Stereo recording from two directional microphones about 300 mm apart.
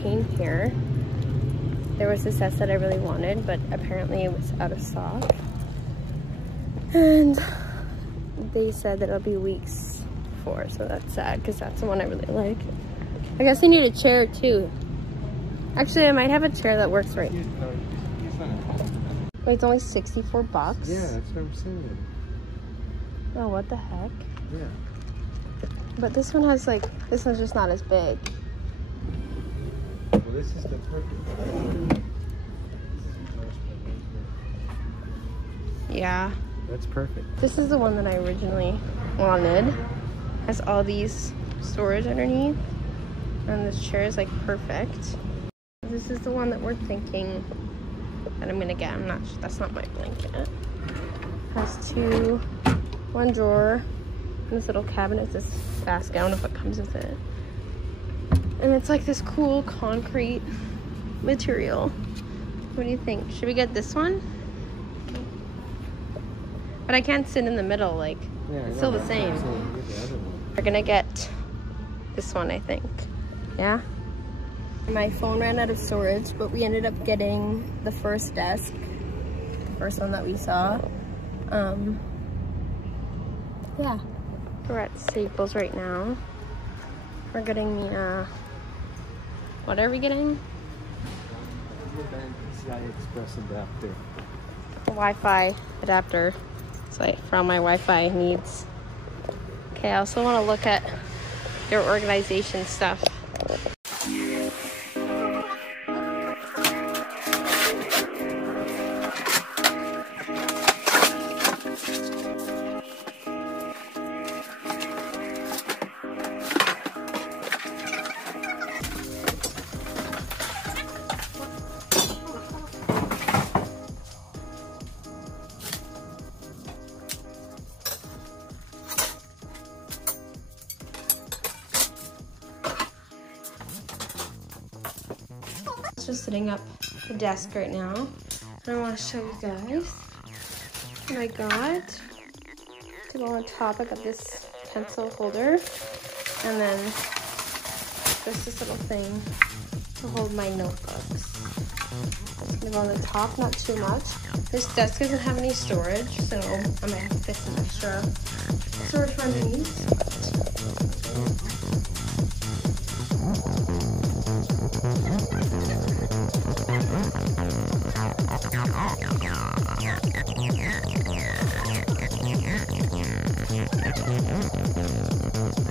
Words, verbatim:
came here, there was this set that I really wanted, but apparently it was out of stock. And they said that it'll be weeks for, so that's sad because that's the one I really like. I guess I need a chair too. Actually, I might have a chair that works right. Wait, it's only sixty-four bucks? Yeah, that's what I'm saying. Oh, what the heck? Yeah. But this one has like, this one's just not as big. Well, this is the perfect one. Yeah. That's perfect. This is the one that I originally wanted. Has all these storage underneath. And this chair is like perfect. This is the one that we're thinking that I'm gonna get. I'm not sure, that's not my blanket. Has two, one drawer, and this little cabinet, this basket. I don't know if it comes with it. And it's like this cool concrete material. What do you think? Should we get this one? But I can't sit in the middle, like, yeah, it's still the same. We're gonna get this one, I think. Yeah? My phone ran out of storage, but we ended up getting the first desk, the first one that we saw. Um, yeah. We're at Staples right now. We're getting the, uh, what are we getting? P C I Express adapter. A Wi-Fi adapter. It's like for all my Wi-Fi needs. Okay, I also want to look at your organization stuff. Just sitting up the desk right now, and I want to show you guys what I got to go on top. I got this pencil holder, and then just this little thing to hold my notebooks. It's gonna go on the top, not too much. This desk doesn't have any storage, so I might have to fit some extra storage for underneath.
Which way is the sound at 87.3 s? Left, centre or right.
Centre.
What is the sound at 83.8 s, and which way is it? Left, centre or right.
Speech, centre.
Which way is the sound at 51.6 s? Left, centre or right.
Centre.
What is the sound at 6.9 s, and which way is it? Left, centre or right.
Speech, centre.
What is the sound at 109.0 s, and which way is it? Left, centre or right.
Music, centre.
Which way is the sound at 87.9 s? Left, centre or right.
Centre.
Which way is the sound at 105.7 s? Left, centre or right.
Centre.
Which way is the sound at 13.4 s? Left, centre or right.
Centre.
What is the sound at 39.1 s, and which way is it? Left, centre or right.
Speech, centre.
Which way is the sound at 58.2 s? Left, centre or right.
Centre.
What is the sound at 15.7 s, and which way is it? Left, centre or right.
Speech, centre.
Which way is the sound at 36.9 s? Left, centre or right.
Centre.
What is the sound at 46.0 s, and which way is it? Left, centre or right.
Speech, centre.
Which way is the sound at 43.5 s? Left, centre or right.
Centre.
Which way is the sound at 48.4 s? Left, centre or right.
Centre.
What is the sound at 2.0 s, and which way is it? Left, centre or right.
Speech, centre.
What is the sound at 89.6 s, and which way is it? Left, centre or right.
Speech, centre.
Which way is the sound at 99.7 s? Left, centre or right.
Centre.